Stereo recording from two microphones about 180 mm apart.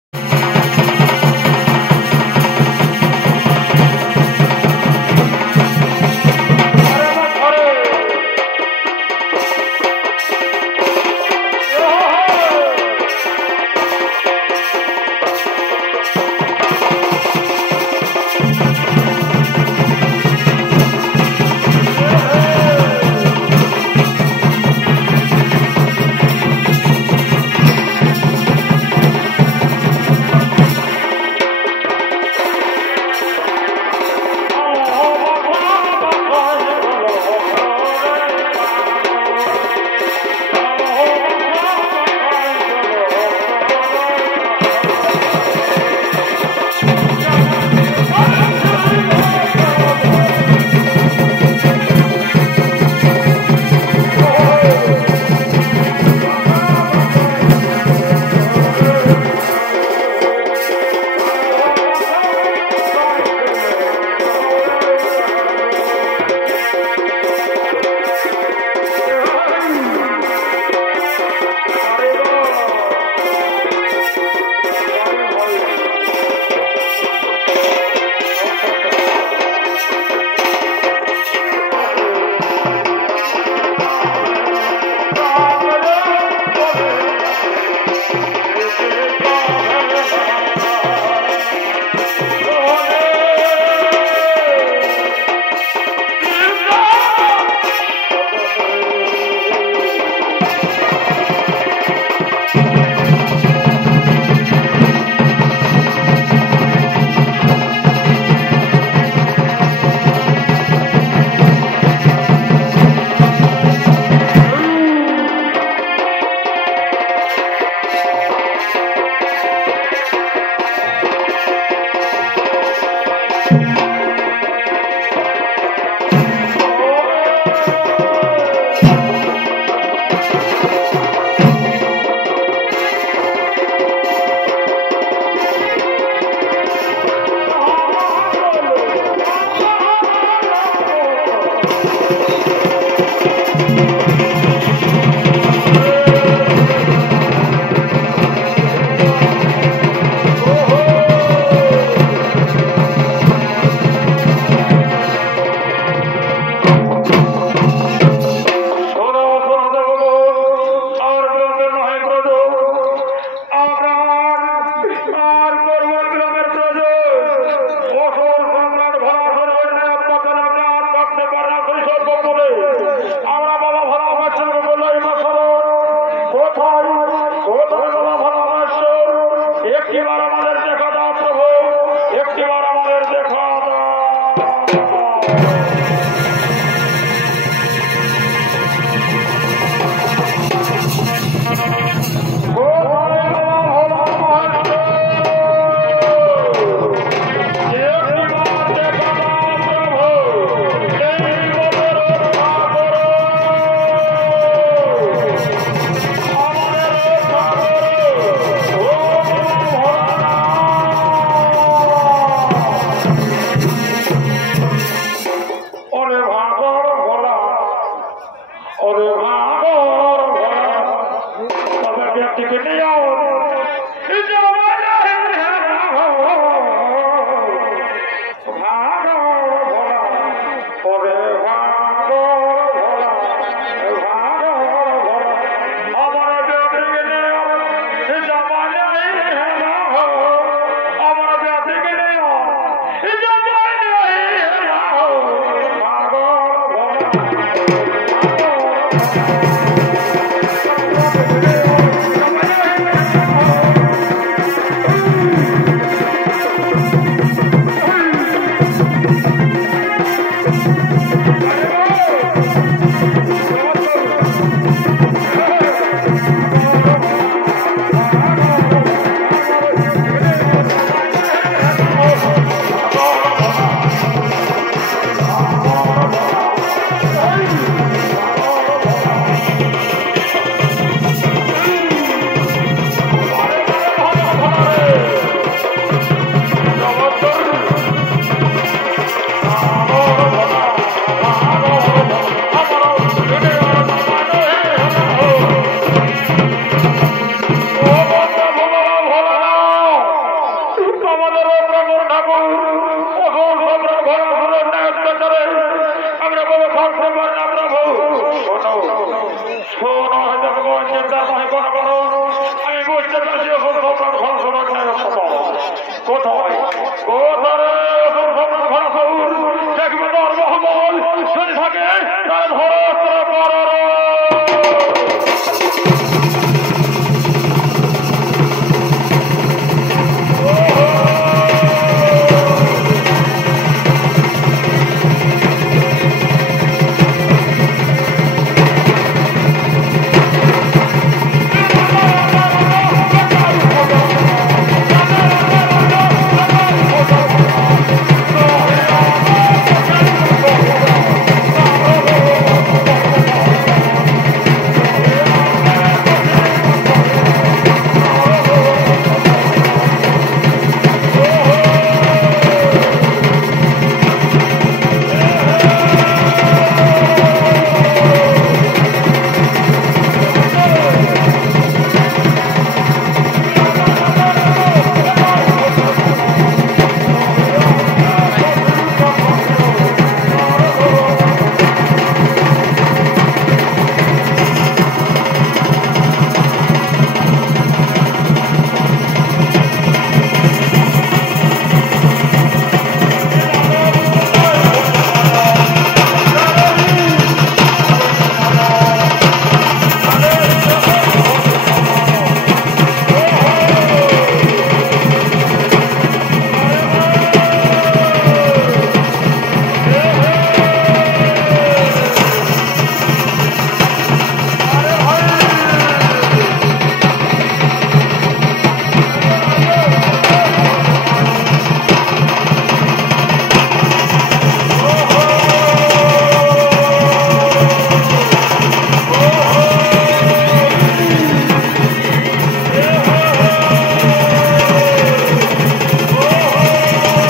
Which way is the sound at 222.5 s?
50° right (ahead or behind).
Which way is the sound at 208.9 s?
75° right (ahead or behind).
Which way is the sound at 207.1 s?
70° right (ahead or behind).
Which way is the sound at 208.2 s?
75° right (ahead or behind).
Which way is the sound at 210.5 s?
75° right (ahead or behind).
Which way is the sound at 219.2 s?
40° right (ahead or behind).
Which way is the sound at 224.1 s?
65° right (ahead or behind).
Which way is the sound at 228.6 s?
70° right (ahead or behind).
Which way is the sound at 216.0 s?
40° right (ahead or behind).